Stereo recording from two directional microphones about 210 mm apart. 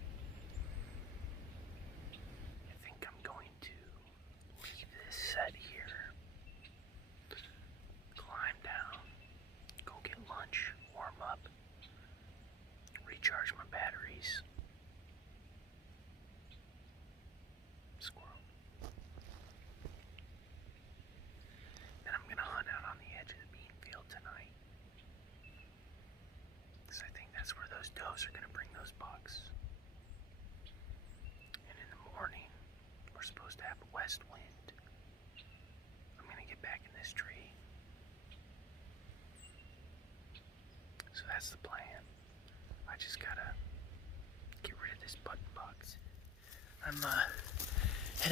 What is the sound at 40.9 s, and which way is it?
Whispering, 20° left (ahead or behind).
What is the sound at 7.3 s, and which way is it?
Hiccup, 20° left (ahead or behind).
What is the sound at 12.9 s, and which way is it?
Whispering, 15° left (ahead or behind).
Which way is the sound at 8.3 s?
15° left (ahead or behind).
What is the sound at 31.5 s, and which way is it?
Whispering, 15° left (ahead or behind).